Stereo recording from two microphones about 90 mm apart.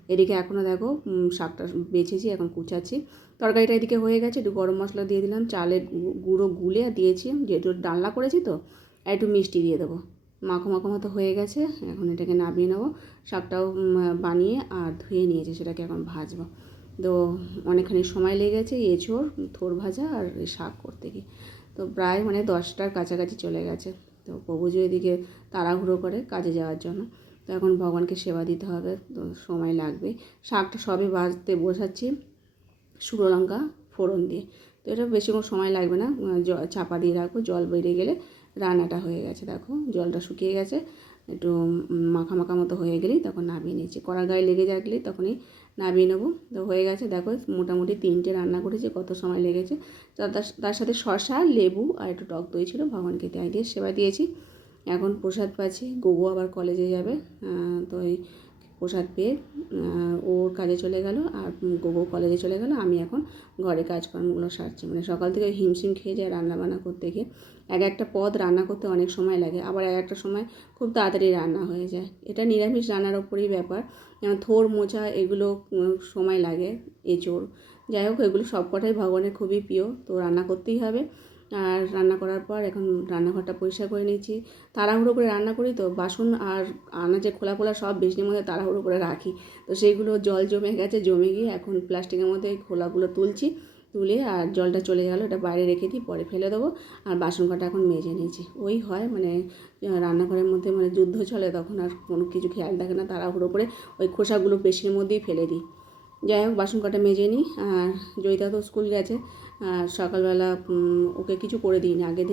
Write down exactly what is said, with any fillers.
এদিকে এখনও দেখো শাকটা বেছেছি, এখন কুচাচ্ছি। তরকারিটা এদিকে হয়ে গেছে, একটু গরম মশলা দিয়ে দিলাম, চালের গুঁড়ো গুলে দিয়েছি, যেহেতু ডালনা করেছি তো একটু মিষ্টি দিয়ে দেবো। মাখো মাখো মতো হয়ে গেছে, এখন এটাকে নামিয়ে নেবো। শাকটাও বানিয়ে আর ধুয়ে নিয়েছি, সেটাকে এখন ভাজবো। তো অনেকখানি সময় লেগে গেছে এঁচোড় থোড় ভাজা আর শাক করতে গিয়ে, তো প্রায় মানে দশটার কাছাকাছি চলে গেছে। তো প্রভুজি এদিকে তাড়াহুড়ো করে কাজে যাওয়ার জন্য, তো এখন ভগবানকে সেবা দিতে হবে, তো সময় লাগবে। শাকটা সবই ভাজতে বসাচ্ছি শুকনো লঙ্কা ফোড়ন দিয়ে, তো এটা বেশিক্ষণ সময় লাগবে না, চাপা দিয়ে রাখবো। জল বেরিয়ে গেলে রান্নাটা হয়ে গেছে। দেখো জলটা শুকিয়ে গেছে, একটু মাখা মাখা মতো হয়ে গেলেই তখন নামিয়ে নিয়েছি। কড়ার গায়ে লেগে যাকলেই তখনই নামিয়ে নেবো। তো হয়ে গেছে, দেখো মোটামুটি তিনটে রান্না করেছি, কত সময় লেগেছে। তার সাথে শসা লেবু আর একটু টক দই ছিল, ভগবানকে তাই দিয়ে সেবা দিয়েছি। এখন প্রসাদ পাচ্ছি, গোগো আবার কলেজে যাবে, তো এই প্রসাদ পেয়ে ওর কাজে চলে গেল আর গোগো কলেজে চলে গেল। আমি এখন ঘরে কাজকর্মগুলো সারছি, মানে সকাল থেকে হিমশিম খেয়ে যায় রান্নাবান্না করতে গিয়ে। এক একটা পদ রান্না করতে অনেক সময় লাগে, আবার এক একটা সময় খুব তাড়াতাড়ি রান্না হয়ে যায়। এটা নিরামিষ রান্নার ওপরই ব্যাপার, যেমন থোড় মোচা এগুলো সময় লাগে, এঁচোড়, যাই হোক এগুলো সব কটাই ভগবানের খুবই প্রিয়, তো রান্না করতেই হবে। আর রান্না করার পর এখন রান্নাঘরটা পরিষ্কার করে নিয়েছি। তাড়াহুড়ো করে রান্না করি তো, বাসন আর আনাজের খোলা খোলা সব বেশির মধ্যে তাড়াহুড়ো করে রাখি, তো সেইগুলো জল জমে গেছে, জমে গিয়ে এখন প্লাস্টিকের মধ্যে খোলাগুলো তুলছি, তুলে আর জলটা চলে গেল, এটা বাইরে রেখে দিই, পরে ফেলে দেবো। আর বাসন কটা এখন মেজে নিয়েছি। ওই হয় মানে রান্নাঘরের মধ্যে মানে যুদ্ধ চলে, তখন আর কোনো কিছু খেয়াল থাকে না, তাড়াহুড়ো করে ওই খোসাগুলো বেশির মধ্যেই ফেলে দিই। যাই হোক বাসন কটা মেজে নিই। আর জয়িতা তো স্কুল গেছে, আর সকালবেলা ওকে কিছু করে দিইনি, আগের দিন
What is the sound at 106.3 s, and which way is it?
A woman's voice, 65° right (ahead or behind).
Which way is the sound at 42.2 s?
50° right (ahead or behind).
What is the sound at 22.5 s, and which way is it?
A woman's voice, 50° right (ahead or behind).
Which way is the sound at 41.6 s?
35° right (ahead or behind).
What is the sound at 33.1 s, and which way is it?
A woman's voice, 40° right (ahead or behind).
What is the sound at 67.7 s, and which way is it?
A woman's voice, 65° right (ahead or behind).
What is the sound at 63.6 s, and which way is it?
Speech, 75° right (ahead or behind).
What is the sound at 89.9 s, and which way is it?
A woman's voice, 55° right (ahead or behind).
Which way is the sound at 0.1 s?
50° right (ahead or behind).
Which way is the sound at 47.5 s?
40° right (ahead or behind).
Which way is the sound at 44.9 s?
55° right (ahead or behind).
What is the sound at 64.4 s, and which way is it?
Speech, 60° right (ahead or behind).